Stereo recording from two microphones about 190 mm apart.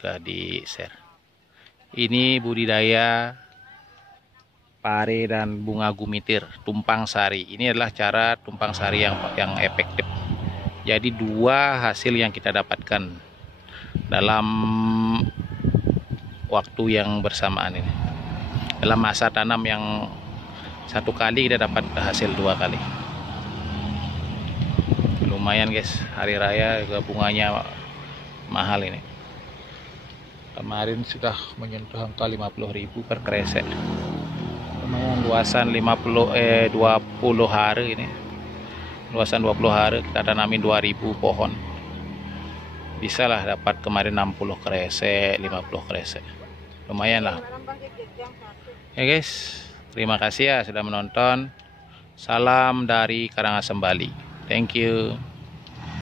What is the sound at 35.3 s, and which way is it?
Speech, 15° right (ahead or behind).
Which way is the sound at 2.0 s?
5° right (ahead or behind).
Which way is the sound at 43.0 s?
5° right (ahead or behind).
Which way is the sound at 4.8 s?
15° right (ahead or behind).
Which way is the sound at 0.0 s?
5° right (ahead or behind).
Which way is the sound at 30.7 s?
15° right (ahead or behind).